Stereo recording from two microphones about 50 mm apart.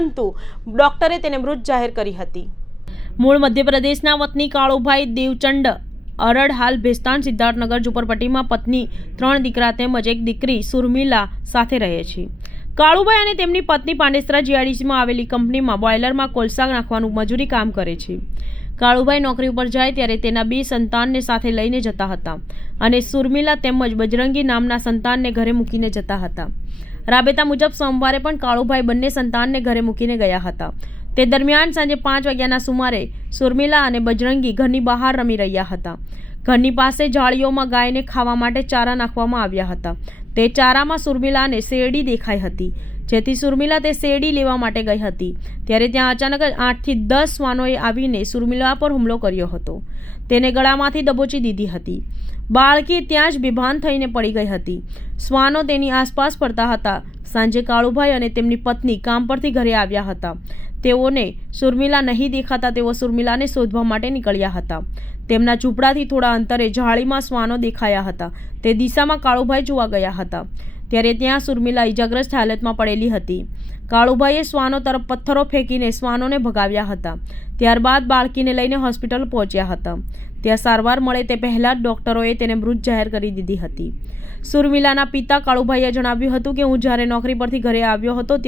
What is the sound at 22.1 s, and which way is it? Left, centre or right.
Speech, left.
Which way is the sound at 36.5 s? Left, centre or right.
Left.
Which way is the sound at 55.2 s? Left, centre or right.
Left.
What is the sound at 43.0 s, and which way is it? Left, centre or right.
A woman's voice, left.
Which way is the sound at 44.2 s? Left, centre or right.
Left.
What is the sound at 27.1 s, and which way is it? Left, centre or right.
A woman's voice, left.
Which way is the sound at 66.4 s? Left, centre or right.
Left.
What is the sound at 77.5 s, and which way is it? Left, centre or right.
A woman's voice, left.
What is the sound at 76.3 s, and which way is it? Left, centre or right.
A woman's voice, left.